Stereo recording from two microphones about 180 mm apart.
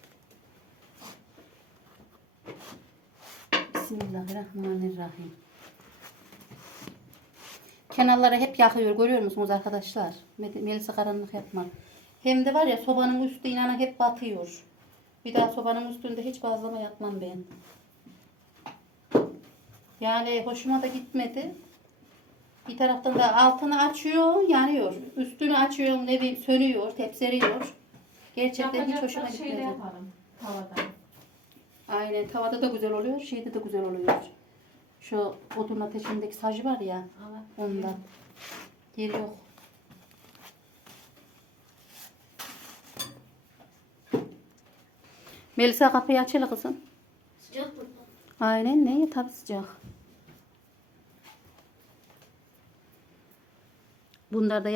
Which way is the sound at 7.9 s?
60° right (ahead or behind).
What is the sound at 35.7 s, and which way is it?
A woman's voice, 50° right (ahead or behind).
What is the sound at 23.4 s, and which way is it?
A woman's voice, 40° right (ahead or behind).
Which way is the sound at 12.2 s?
45° right (ahead or behind).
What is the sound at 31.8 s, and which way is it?
A woman's voice, 55° right (ahead or behind).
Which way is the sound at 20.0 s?
35° right (ahead or behind).